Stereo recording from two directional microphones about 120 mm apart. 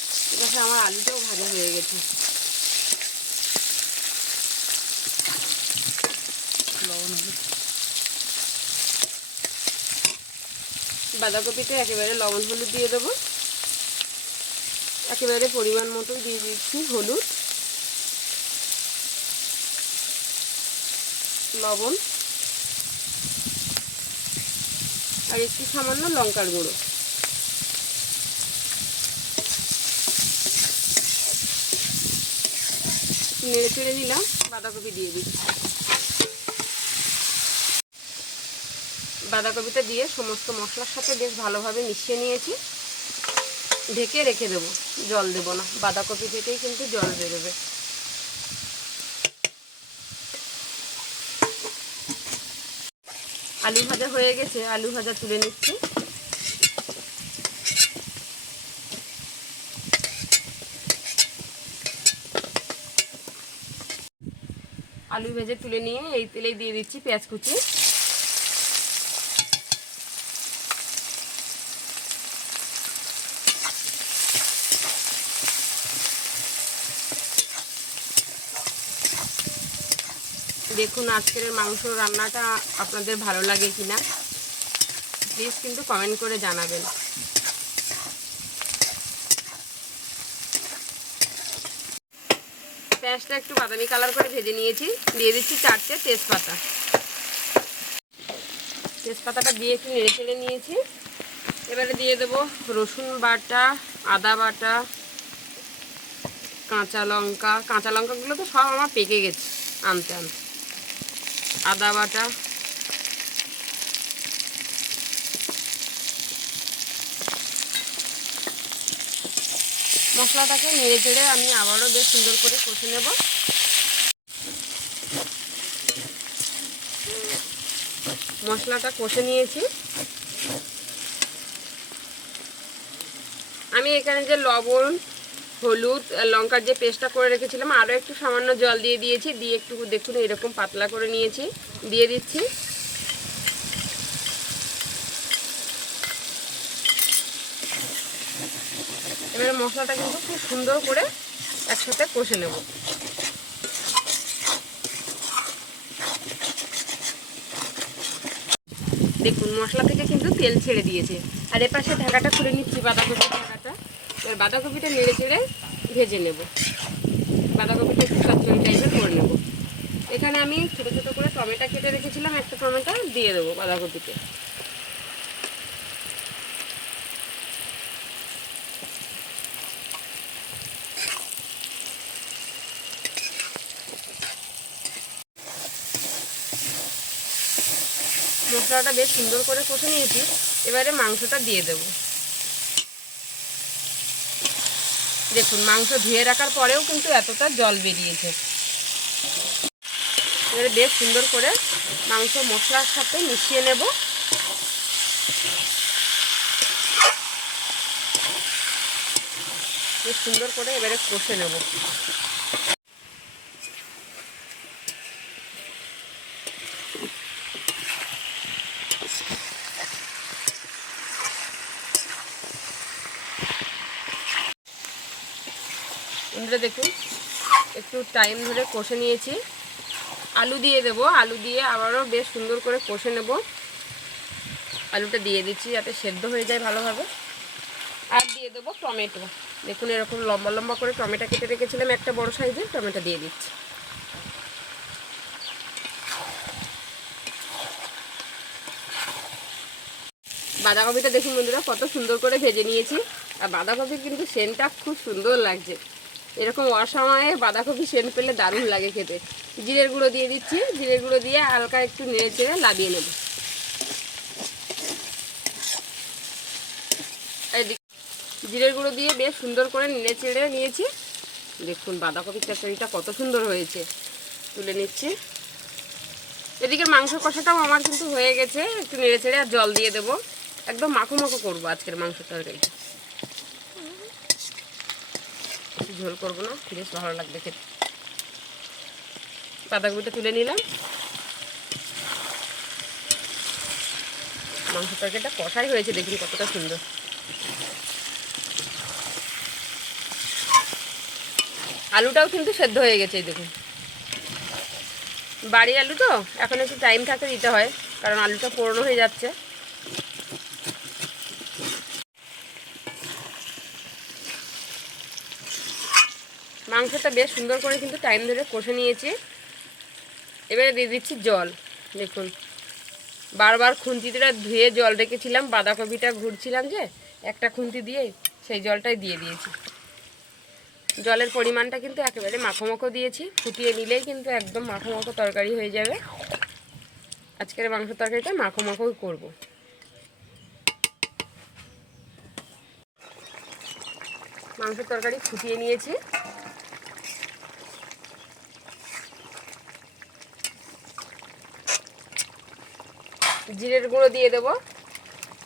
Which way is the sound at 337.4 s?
Centre (ahead or behind).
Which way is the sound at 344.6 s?
Centre (ahead or behind).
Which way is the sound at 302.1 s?
Centre (ahead or behind).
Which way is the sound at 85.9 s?
15° left (ahead or behind).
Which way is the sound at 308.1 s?
5° right (ahead or behind).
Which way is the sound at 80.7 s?
10° left (ahead or behind).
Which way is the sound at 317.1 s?
10° right (ahead or behind).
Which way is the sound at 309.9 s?
30° right (ahead or behind).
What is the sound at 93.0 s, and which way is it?
Stir, 10° left (ahead or behind).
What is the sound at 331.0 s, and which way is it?
Speech, centre (ahead or behind).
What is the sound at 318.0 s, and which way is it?
Speech, centre (ahead or behind).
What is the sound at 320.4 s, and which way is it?
Speech, centre (ahead or behind).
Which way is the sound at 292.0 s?
25° right (ahead or behind).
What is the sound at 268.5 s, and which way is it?
Stir, 20° left (ahead or behind).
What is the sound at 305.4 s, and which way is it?
Speech, 10° right (ahead or behind).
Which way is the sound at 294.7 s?
5° left (ahead or behind).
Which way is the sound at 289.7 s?
5° left (ahead or behind).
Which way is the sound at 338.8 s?
5° left (ahead or behind).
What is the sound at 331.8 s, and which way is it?
Dishes, centre (ahead or behind).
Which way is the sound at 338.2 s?
10° left (ahead or behind).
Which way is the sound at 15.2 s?
35° left (ahead or behind).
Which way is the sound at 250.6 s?
30° left (ahead or behind).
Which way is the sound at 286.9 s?
Centre (ahead or behind).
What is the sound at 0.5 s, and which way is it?
Stir, 55° left (ahead or behind).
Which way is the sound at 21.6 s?
45° left (ahead or behind).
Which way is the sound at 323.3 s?
10° left (ahead or behind).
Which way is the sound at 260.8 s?
30° left (ahead or behind).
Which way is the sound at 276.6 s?
Centre (ahead or behind).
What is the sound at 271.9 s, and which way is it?
Stir, 20° left (ahead or behind).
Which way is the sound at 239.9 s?
10° left (ahead or behind).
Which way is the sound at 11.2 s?
40° left (ahead or behind).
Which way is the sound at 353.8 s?
10° right (ahead or behind).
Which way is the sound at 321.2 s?
10° left (ahead or behind).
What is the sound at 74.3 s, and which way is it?
Stir, 20° right (ahead or behind).